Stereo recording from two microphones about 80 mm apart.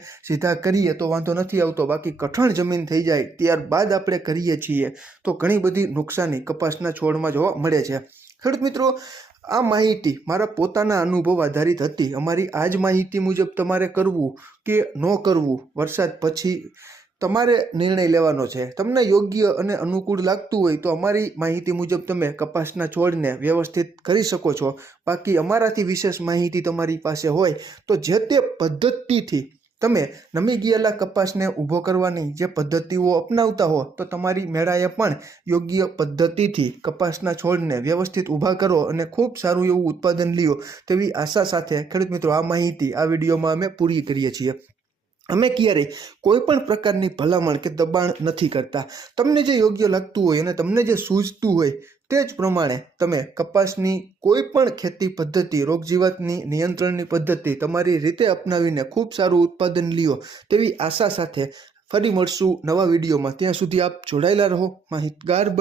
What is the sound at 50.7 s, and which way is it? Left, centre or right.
Speech, right.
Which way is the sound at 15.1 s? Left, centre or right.
Right.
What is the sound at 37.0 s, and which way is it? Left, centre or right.
Speech, right.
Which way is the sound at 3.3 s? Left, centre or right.
Right.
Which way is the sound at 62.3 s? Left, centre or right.
Right.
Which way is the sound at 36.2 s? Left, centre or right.
Right.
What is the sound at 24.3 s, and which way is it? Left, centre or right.
Speech, right.